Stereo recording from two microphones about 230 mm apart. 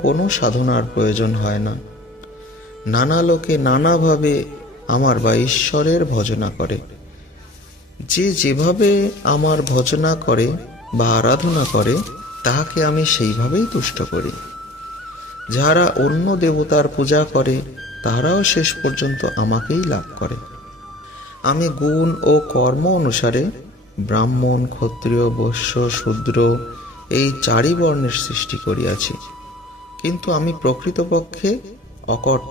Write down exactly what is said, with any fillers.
কোনো সাধনার প্রয়োজন হয় না। নানা লোকে নানাভাবে আমার বা ঈশ্বরের ভজনা করে। যে যেভাবে আমার ভজনা করে বা আরাধনা করে তাহাকে আমি সেইভাবেই তুষ্ট করি। যারা অন্য দেবতার পূজা করে তারাও শেষ পর্যন্ত আমাকেই লাভ করে। আমি গুণ ও কর্ম অনুসারে ব্রাহ্মণ, ক্ষত্রিয়, বৈশ্য, শূদ্র এই চারি বর্ণের সৃষ্টি করিয়াছি, কিন্তু আমি প্রকৃতপক্ষে অকর্তা।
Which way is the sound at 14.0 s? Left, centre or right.
Left.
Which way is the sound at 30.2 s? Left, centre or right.
Left.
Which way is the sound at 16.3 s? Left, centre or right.
Left.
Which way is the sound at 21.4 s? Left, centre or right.
Left.